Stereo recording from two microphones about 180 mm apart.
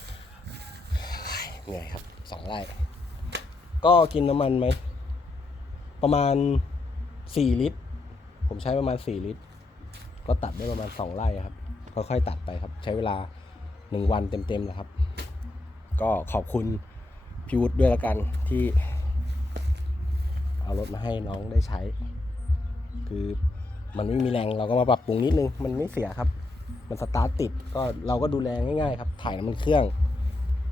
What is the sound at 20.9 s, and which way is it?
Speech, 25° left (ahead or behind).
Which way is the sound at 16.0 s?
10° left (ahead or behind).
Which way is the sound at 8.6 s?
35° left (ahead or behind).